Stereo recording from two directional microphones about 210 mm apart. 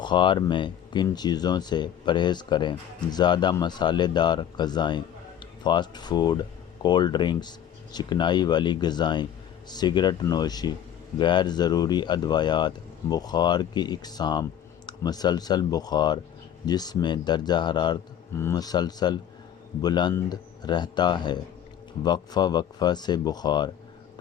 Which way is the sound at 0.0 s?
20° left (ahead or behind).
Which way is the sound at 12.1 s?
20° left (ahead or behind).